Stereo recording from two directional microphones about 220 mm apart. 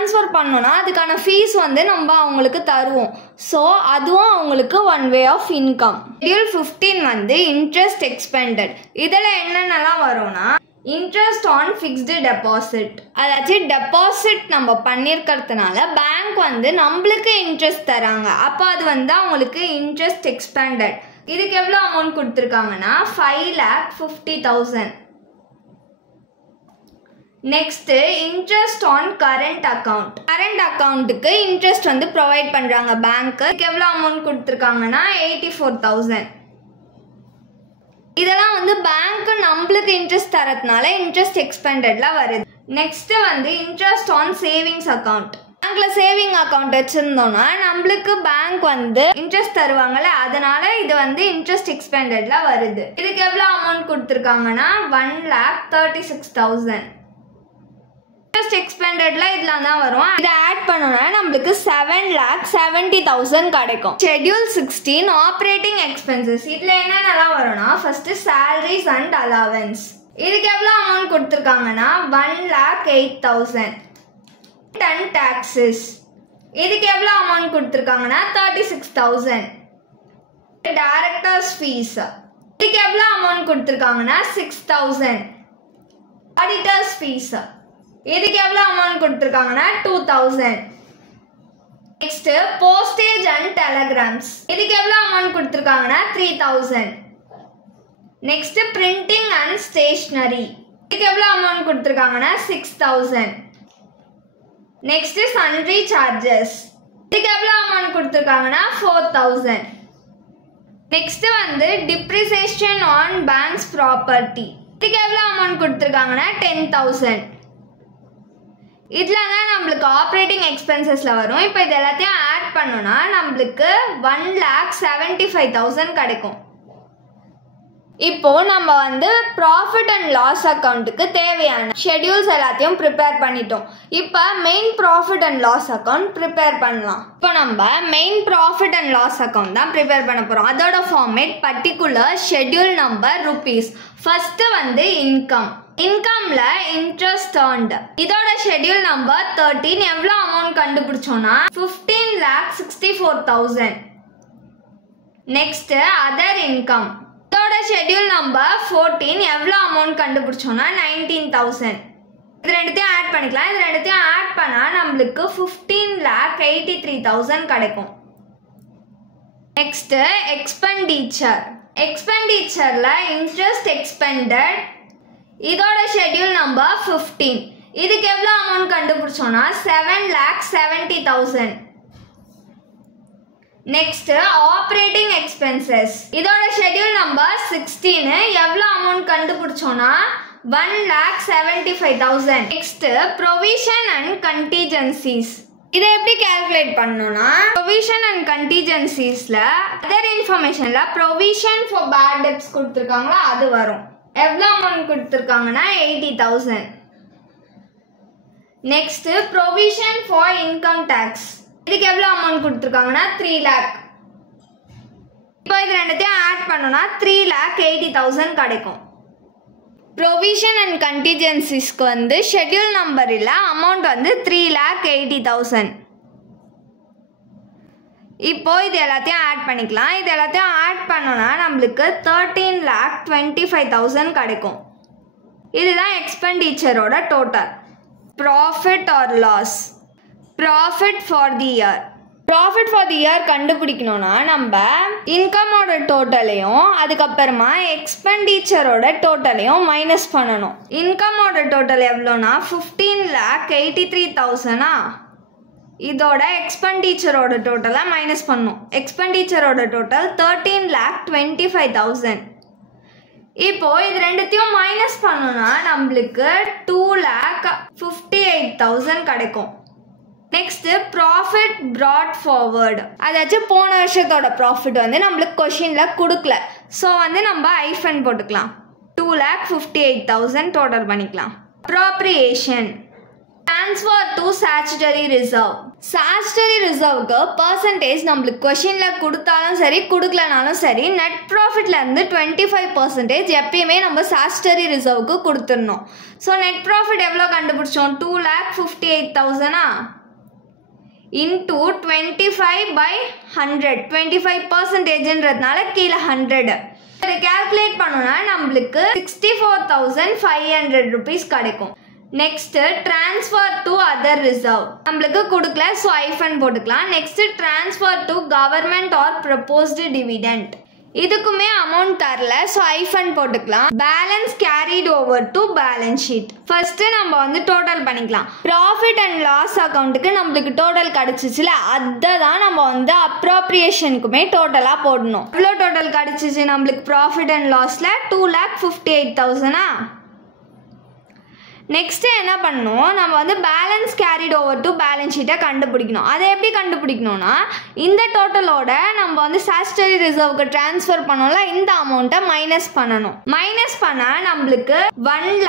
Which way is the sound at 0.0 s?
30° right (ahead or behind).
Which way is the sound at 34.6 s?
50° right (ahead or behind).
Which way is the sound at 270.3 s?
45° right (ahead or behind).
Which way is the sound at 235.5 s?
50° right (ahead or behind).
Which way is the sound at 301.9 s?
45° right (ahead or behind).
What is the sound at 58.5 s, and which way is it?
A woman's voice, 45° right (ahead or behind).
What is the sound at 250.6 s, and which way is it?
A woman's voice, 45° right (ahead or behind).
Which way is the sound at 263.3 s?
45° right (ahead or behind).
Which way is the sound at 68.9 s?
55° right (ahead or behind).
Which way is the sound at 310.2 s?
50° right (ahead or behind).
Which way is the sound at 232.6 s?
50° right (ahead or behind).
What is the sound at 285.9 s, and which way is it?
A woman's voice, 35° right (ahead or behind).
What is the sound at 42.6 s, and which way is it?
A woman's voice, 50° right (ahead or behind).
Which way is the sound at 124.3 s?
50° right (ahead or behind).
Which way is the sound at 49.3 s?
40° right (ahead or behind).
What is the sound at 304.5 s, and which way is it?
A woman's voice, 40° right (ahead or behind).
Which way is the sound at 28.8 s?
55° right (ahead or behind).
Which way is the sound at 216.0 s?
50° right (ahead or behind).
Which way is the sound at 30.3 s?
40° right (ahead or behind).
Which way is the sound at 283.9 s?
50° right (ahead or behind).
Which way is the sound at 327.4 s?
40° right (ahead or behind).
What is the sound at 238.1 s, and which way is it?
A woman's voice, 50° right (ahead or behind).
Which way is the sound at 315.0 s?
40° right (ahead or behind).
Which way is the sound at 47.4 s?
35° right (ahead or behind).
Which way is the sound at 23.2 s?
55° right (ahead or behind).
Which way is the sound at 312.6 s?
45° right (ahead or behind).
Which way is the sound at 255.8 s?
45° right (ahead or behind).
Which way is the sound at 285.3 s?
50° right (ahead or behind).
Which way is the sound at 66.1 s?
55° right (ahead or behind).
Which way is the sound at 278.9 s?
45° right (ahead or behind).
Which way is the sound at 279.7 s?
45° right (ahead or behind).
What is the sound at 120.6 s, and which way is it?
A woman's voice, 50° right (ahead or behind).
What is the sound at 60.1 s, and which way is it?
A woman's voice, 30° right (ahead or behind).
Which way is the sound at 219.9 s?
40° right (ahead or behind).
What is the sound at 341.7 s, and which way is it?
A woman's voice, 35° right (ahead or behind).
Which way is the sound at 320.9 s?
40° right (ahead or behind).